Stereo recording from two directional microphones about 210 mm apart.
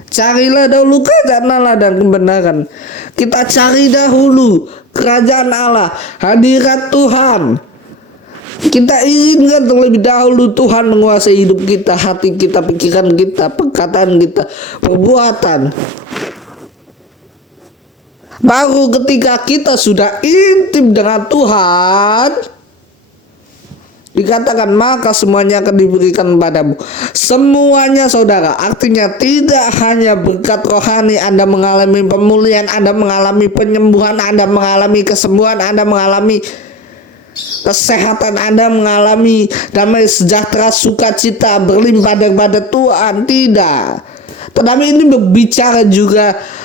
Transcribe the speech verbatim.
Carilah dahulu kerajaan Allah dan kebenaran. Kita cari dahulu kerajaan Allah, hadirat Tuhan. Kita izinkan terlebih dahulu Tuhan menguasai hidup kita, hati kita, pikiran kita, perkataan kita, perbuatan. Baru ketika kita sudah intim dengan Tuhan, dikatakan maka semuanya akan diberikan padamu. Semuanya saudara, artinya tidak hanya berkat rohani Anda mengalami pemulihan, Anda mengalami penyembuhan, Anda mengalami kesembuhan, Anda mengalami kesehatan, Anda mengalami damai sejahtera, sukacita berlimpah daripada Tuhan. Tidak, tetapi ini berbicara juga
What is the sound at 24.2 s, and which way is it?
A man's voice, 25° left (ahead or behind).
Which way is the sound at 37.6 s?
35° left (ahead or behind).